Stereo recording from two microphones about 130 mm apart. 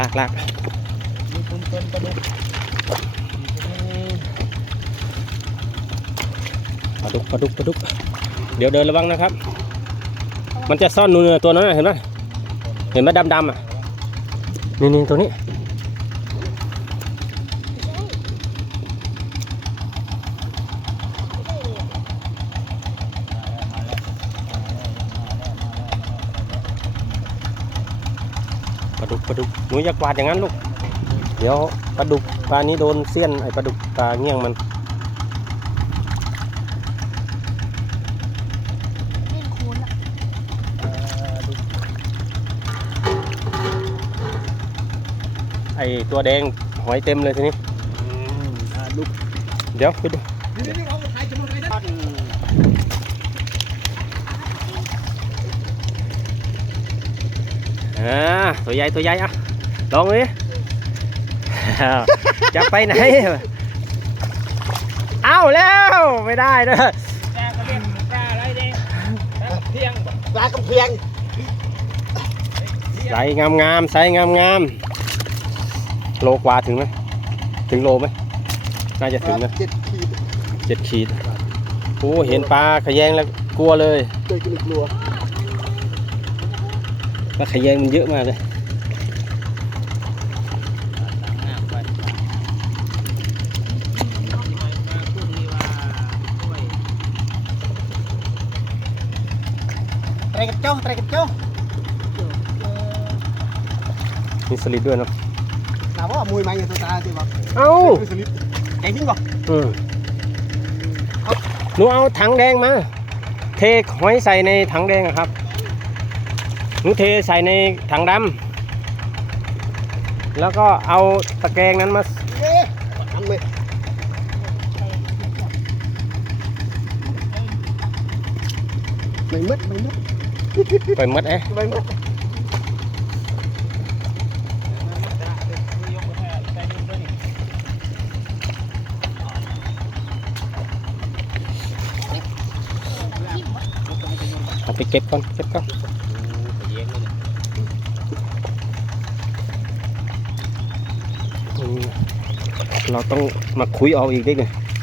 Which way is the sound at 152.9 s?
20° left (ahead or behind).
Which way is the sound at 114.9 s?
20° right (ahead or behind).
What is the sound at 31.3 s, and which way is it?
Speech, 25° left (ahead or behind).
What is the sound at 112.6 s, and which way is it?
Speech, 35° left (ahead or behind).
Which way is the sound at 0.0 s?
30° left (ahead or behind).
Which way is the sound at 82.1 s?
50° left (ahead or behind).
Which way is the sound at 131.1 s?
60° left (ahead or behind).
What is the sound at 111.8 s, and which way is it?
Speech, 55° left (ahead or behind).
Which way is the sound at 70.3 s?
35° left (ahead or behind).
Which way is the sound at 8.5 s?
65° left (ahead or behind).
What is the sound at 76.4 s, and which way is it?
Speech, 20° left (ahead or behind).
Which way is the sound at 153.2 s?
35° left (ahead or behind).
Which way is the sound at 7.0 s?
55° left (ahead or behind).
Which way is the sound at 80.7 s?
70° left (ahead or behind).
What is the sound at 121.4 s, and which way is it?
Speech, 20° right (ahead or behind).